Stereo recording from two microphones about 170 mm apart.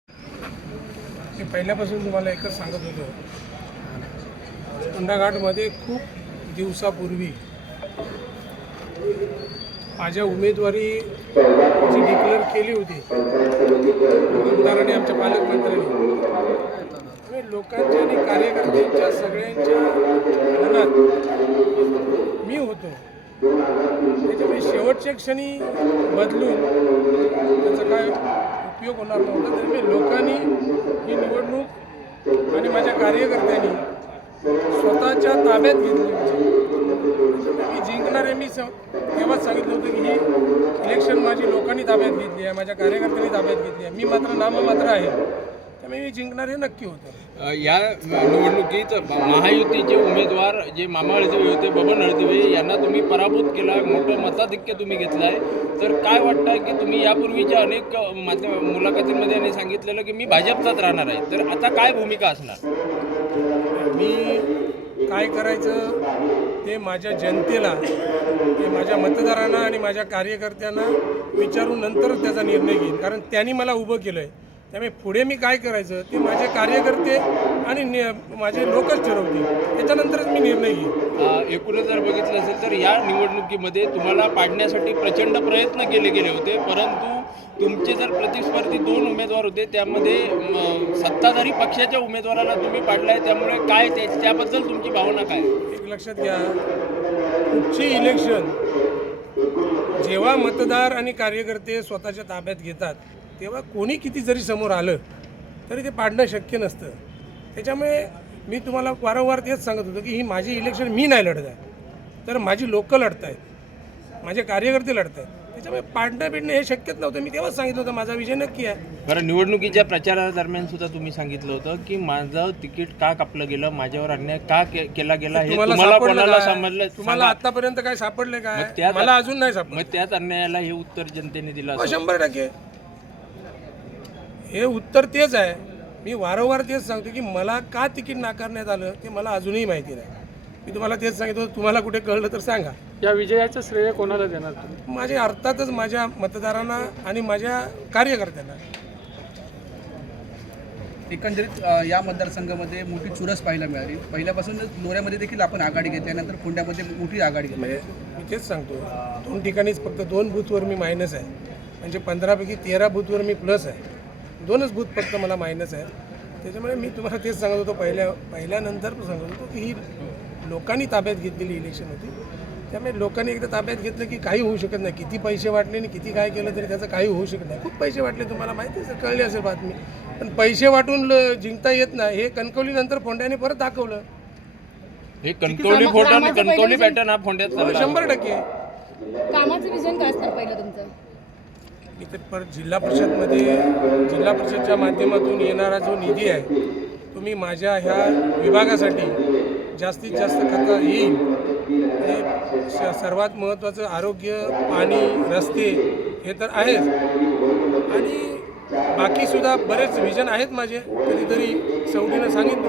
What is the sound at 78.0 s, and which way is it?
A man's voice, 10° right (ahead or behind).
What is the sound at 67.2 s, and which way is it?
Speech, 10° right (ahead or behind).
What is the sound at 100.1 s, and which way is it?
A man's voice, 5° right (ahead or behind).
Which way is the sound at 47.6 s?
90° right.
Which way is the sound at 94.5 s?
65° right (ahead or behind).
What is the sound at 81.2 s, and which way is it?
A man's voice, 60° right (ahead or behind).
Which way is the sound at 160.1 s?
10° right (ahead or behind).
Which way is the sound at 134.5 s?
10° right (ahead or behind).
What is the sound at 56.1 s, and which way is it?
A man's voice, 60° right (ahead or behind).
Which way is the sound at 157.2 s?
60° right (ahead or behind).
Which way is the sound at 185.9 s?
35° right (ahead or behind).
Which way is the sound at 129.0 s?
5° right (ahead or behind).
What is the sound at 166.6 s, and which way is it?
Speech, 15° right (ahead or behind).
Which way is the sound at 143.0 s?
35° right (ahead or behind).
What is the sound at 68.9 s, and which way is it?
Speech, 15° right (ahead or behind).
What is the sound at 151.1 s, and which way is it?
Speech, 60° right (ahead or behind).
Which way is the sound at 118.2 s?
10° right (ahead or behind).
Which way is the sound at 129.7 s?
55° right (ahead or behind).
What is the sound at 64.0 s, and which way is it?
Speech, 10° right (ahead or behind).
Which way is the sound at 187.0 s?
55° right (ahead or behind).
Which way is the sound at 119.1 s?
60° right (ahead or behind).